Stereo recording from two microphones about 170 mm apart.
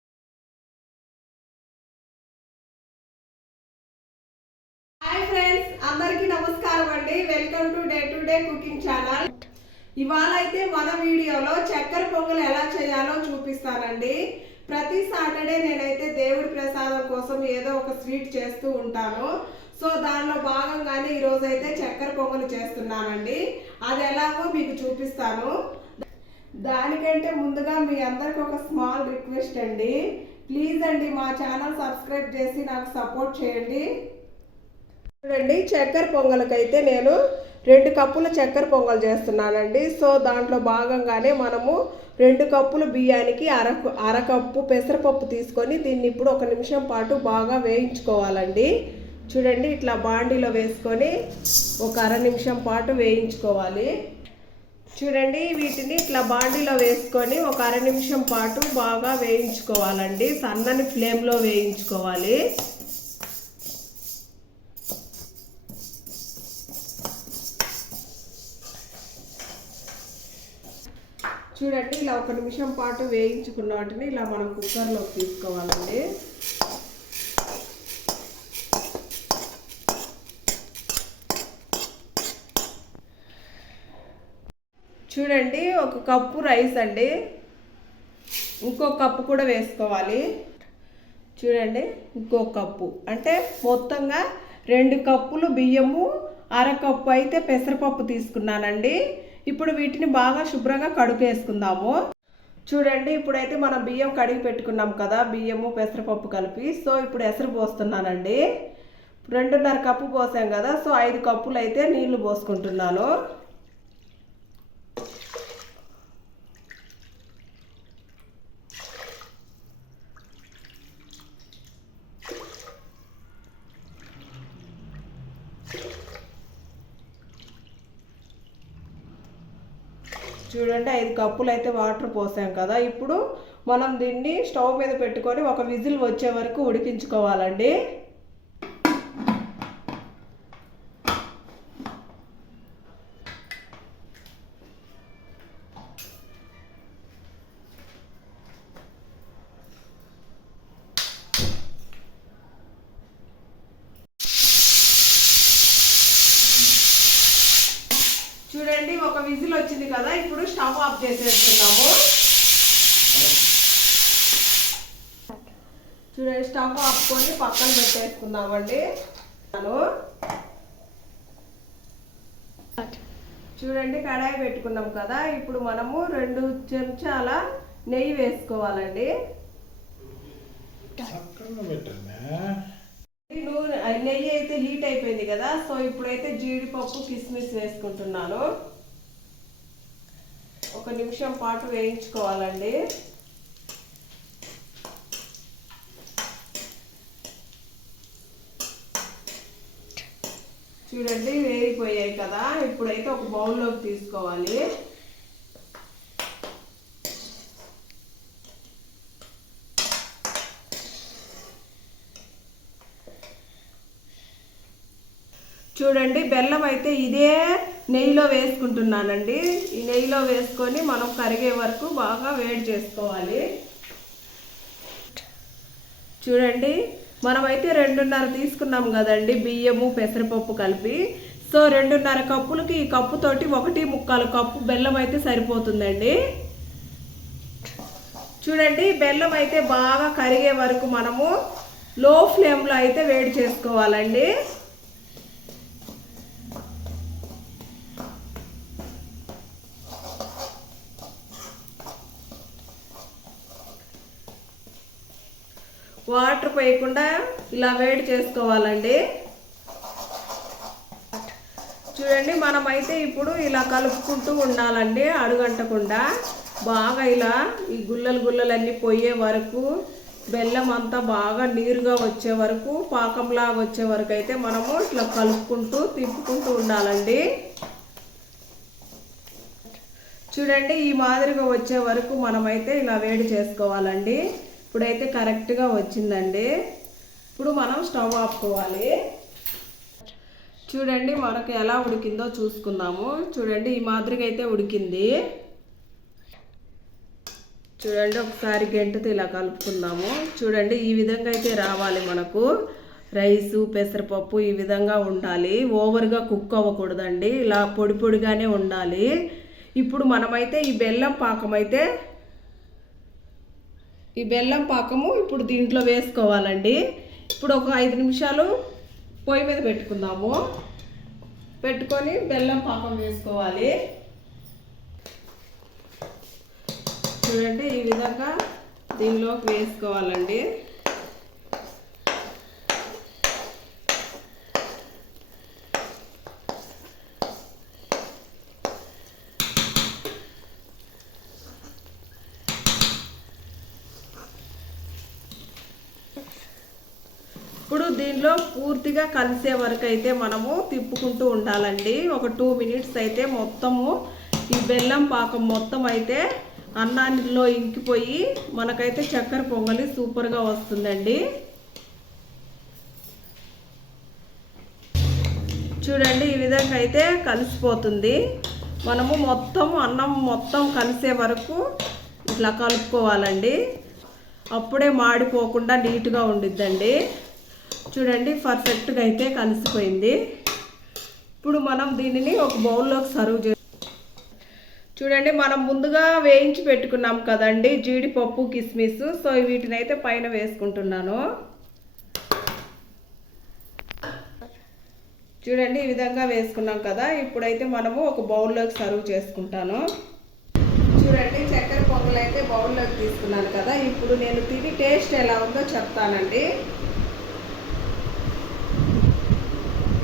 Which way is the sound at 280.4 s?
15° right (ahead or behind).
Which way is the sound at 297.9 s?
10° right (ahead or behind).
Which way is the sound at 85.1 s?
5° right (ahead or behind).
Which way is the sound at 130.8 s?
35° right (ahead or behind).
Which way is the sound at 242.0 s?
5° right (ahead or behind).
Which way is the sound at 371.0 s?
10° right (ahead or behind).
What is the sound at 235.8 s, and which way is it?
Speech, 15° right (ahead or behind).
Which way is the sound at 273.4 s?
5° right (ahead or behind).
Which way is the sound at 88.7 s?
Centre (ahead or behind).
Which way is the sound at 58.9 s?
5° right (ahead or behind).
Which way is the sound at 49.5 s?
Centre (ahead or behind).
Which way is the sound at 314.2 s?
45° right (ahead or behind).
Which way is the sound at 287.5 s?
25° right (ahead or behind).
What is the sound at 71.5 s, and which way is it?
A woman's voice, 25° right (ahead or behind).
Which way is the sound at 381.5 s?
10° right (ahead or behind).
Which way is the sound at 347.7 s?
Centre (ahead or behind).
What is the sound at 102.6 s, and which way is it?
A woman's voice, 40° right (ahead or behind).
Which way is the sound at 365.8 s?
5° right (ahead or behind).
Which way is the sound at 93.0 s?
Centre (ahead or behind).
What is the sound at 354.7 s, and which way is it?
A woman's voice, centre (ahead or behind).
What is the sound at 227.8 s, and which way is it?
A woman's voice, centre (ahead or behind).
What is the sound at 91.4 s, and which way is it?
Speech, 5° right (ahead or behind).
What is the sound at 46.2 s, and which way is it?
A woman's voice, 20° right (ahead or behind).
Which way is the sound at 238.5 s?
5° right (ahead or behind).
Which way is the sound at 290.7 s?
15° right (ahead or behind).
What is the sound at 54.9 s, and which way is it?
Speech, 5° right (ahead or behind).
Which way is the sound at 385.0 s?
Centre (ahead or behind).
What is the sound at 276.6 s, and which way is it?
Speech, 5° right (ahead or behind).